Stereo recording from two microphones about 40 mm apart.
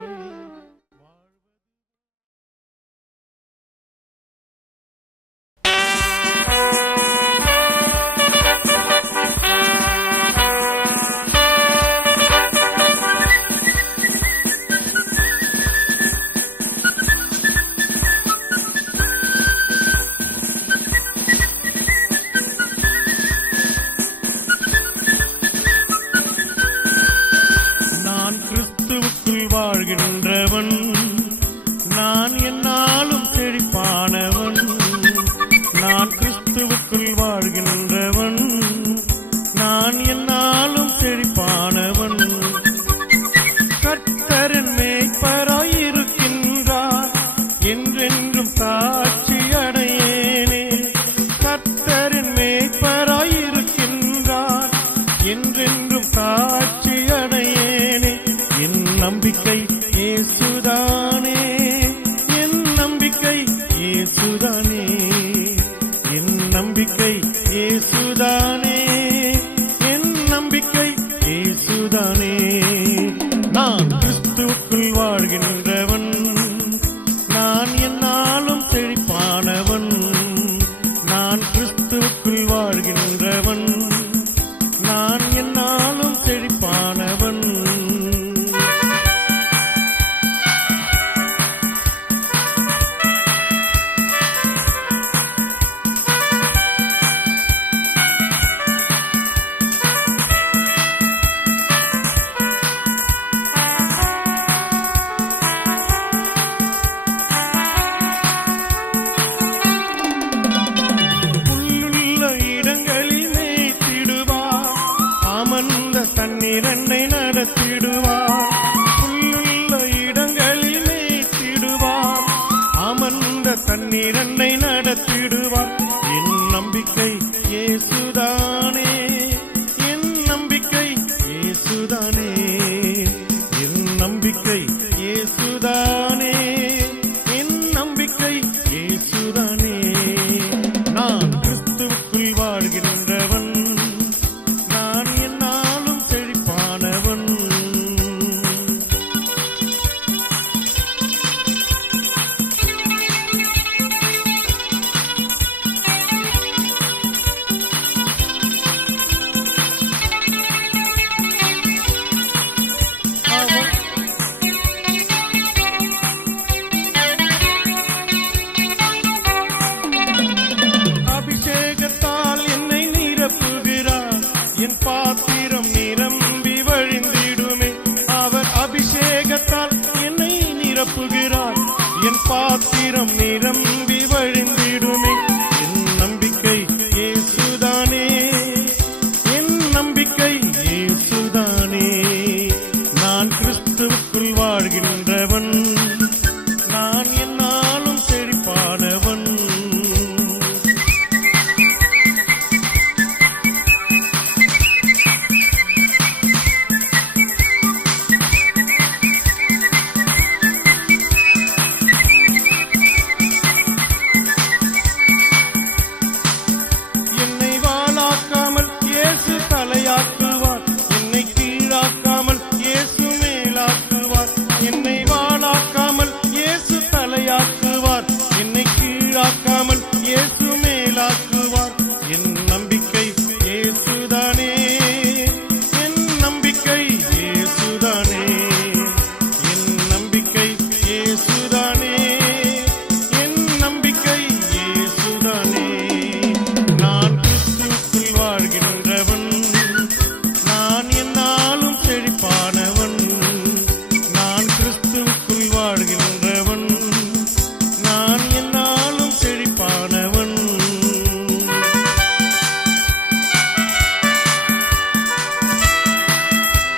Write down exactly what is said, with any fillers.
வாழ்கின்றவன் நான் என்னாலும் செழிப்பானவன். நான் கிறிஸ்துவுக்குள் வாழ்கின்றவன் நான் என்னாலும் செழிப்பானவன். கர்த்தரின் மேய்ப்பராயிருக்கின்றார் என்றென்றும் சாட்சி அடையேனே. கர்த்தரின் மேய்ப்பராயிருக்கின்றார் என்றென்றும் சாட்சி அடையேனே. என் நம்பிக்கை இயேசுதானே, என் நம்பிக்கை இயேசுதானே, என் நம்பிக்கை இயேசுதானே, என் நம்பிக்கை இயேசுதானே. நான் கிறிஸ்துவுக்குள் வாழ்கின்றவன் நான் என்னாலும் செழிப்பானவன். நான் கிறிஸ்துவுக்குள் வாழ்கின்றவன் நான் என்னாலும் செழிப்பானவன். தண்ணீரண்டை நடத்திடுவார், புல்லுள்ள இடங்களில் மேய்த்திடுவார், அமர்ந்த தண்ணீரண்டை நடத்திடுவார். என் நம்பிக்கை இயேசுதானே, என் நம்பிக்கை இயேசுதானே, என் நம்பிக்கை இயேசுதானே, என் நம்பிக்கை இயேசுதானே. நான் கிறிஸ்துவுக்குள் வாழ்கின்றவன் என் பாத்திரம் நிரம்பி வழிந்திடுமே. அவர் அபிஷேகத்தால் என்னை நிரப்புகிறார், என் பாத்திரம் நிரம்பி வழிந்திடுமே. என் நம்பிக்கை இயேசுதானே, என் நம்பிக்கை இயேசுதானே. நான் கிறிஸ்துவுக்குள் வாழ்கின்றவன் நான் என்னாலும் செழிப்பானவன். தலையாக்குவார், என்னை கீழாக்காமல் இயேசு மேலாக்குவார். என்னை வாழாக்காமல் இயேசு தலையாக்குவார், என்னை கீழாக்காமல் இயேசு மேலாக்குவார். என் நம்பிக்கை இயேசுதானே, என் நம்பிக்கை இயேசுதானே, என் நம்பிக்கை இயேசுதானே, என் நம்பிக்கை இயேசுதானே. நான் கிறிஸ்துவுக்குள் வாழ்கின்றவன் நான் என்னாலும் செழிப்பானவன். நான் கிறிஸ்துவுக்குள் வாழ்கின்றவன் நான் என்னாலும் செழிப்பானவன்.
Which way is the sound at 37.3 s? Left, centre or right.
Right.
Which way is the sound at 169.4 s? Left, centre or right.
Right.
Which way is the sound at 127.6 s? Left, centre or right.
Right.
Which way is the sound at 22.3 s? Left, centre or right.
Right.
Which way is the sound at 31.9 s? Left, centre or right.
Right.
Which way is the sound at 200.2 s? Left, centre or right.
Right.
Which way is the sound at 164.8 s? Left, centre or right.
Right.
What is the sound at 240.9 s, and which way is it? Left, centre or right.
Music, right.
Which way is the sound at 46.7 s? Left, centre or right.
Right.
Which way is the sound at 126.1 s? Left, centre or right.
Right.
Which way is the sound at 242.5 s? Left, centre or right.
Right.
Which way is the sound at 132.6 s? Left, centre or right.
Right.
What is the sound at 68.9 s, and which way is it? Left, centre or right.
Music, right.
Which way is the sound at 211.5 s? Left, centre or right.
Right.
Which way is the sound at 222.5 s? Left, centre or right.
Right.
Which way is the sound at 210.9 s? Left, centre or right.
Right.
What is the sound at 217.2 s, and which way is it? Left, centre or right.
Music, right.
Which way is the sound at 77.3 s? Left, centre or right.
Right.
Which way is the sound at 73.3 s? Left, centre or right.
Right.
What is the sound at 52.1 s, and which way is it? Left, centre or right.
Music, right.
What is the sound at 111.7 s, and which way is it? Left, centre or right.
Music, right.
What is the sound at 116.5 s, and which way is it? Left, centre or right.
Music, right.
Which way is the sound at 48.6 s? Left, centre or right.
Right.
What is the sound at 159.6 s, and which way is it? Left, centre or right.
Music, right.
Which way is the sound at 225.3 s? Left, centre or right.
Right.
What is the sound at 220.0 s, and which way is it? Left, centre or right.
Music, right.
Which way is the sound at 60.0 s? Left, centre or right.
Right.